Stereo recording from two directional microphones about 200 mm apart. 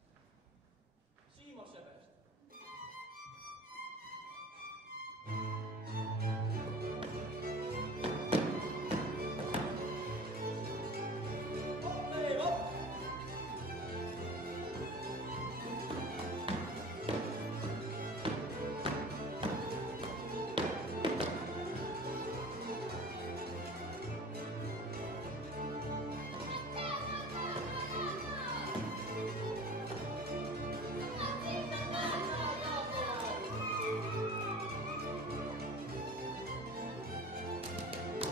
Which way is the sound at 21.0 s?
25° right (ahead or behind).